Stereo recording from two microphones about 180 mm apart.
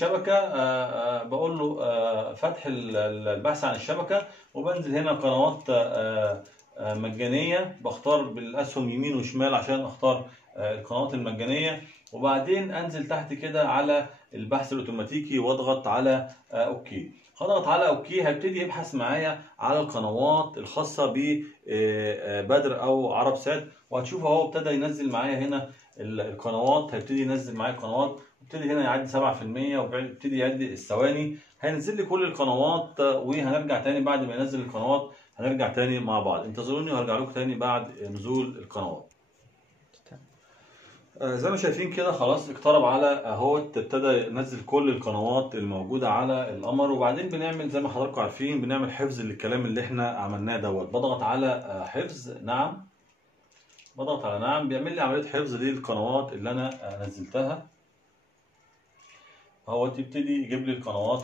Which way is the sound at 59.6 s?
Centre (ahead or behind).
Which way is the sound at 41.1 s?
20° right (ahead or behind).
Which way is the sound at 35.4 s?
10° right (ahead or behind).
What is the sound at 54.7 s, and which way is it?
A man's voice, 15° right (ahead or behind).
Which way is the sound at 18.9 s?
10° right (ahead or behind).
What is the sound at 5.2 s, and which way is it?
A man's voice, 5° right (ahead or behind).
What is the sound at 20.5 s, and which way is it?
Speech, 10° right (ahead or behind).